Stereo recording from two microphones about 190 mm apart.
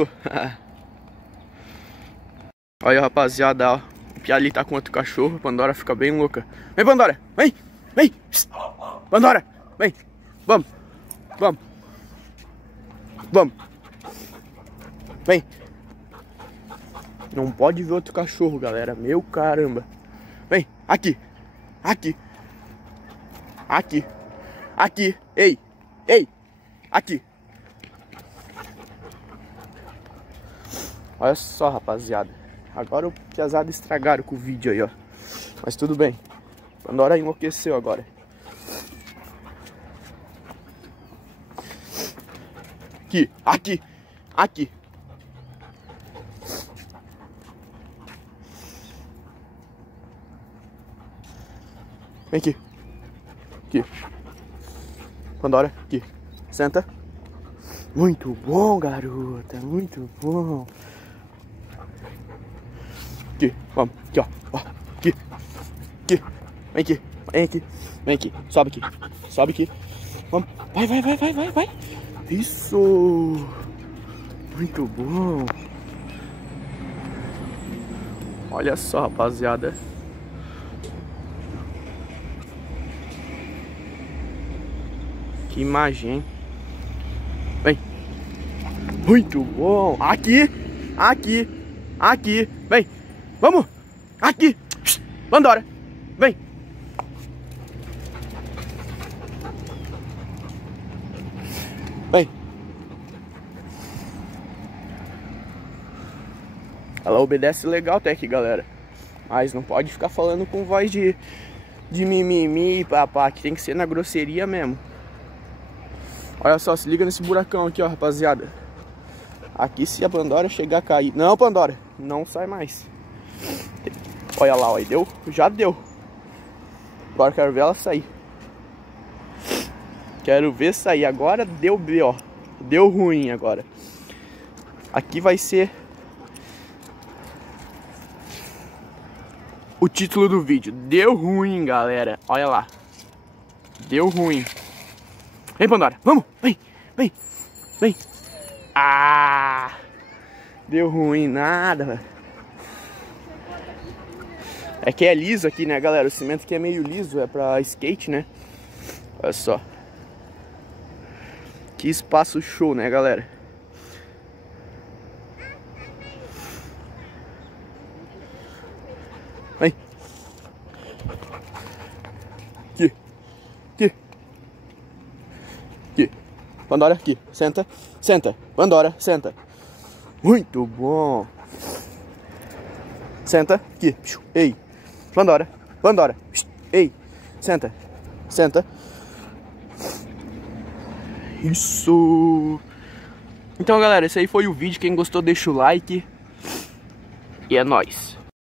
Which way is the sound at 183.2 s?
15° right (ahead or behind).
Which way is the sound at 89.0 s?
5° right (ahead or behind).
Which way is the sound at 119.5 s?
15° right (ahead or behind).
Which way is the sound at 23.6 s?
5° right (ahead or behind).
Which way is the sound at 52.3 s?
5° right (ahead or behind).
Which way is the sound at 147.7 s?
10° right (ahead or behind).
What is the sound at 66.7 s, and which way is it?
Speech, 5° right (ahead or behind).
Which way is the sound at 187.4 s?
10° right (ahead or behind).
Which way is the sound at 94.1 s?
5° right (ahead or behind).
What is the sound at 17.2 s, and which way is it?
Speech, 20° right (ahead or behind).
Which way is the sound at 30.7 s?
5° right (ahead or behind).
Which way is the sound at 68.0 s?
25° right (ahead or behind).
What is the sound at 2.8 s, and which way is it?
Speech, centre (ahead or behind).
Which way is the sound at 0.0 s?
5° right (ahead or behind).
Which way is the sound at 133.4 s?
20° left (ahead or behind).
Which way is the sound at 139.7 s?
Centre (ahead or behind).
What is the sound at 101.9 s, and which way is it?
Vehicle, 20° right (ahead or behind).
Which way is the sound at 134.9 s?
Centre (ahead or behind).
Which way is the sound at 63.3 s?
10° right (ahead or behind).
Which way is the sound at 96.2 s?
5° right (ahead or behind).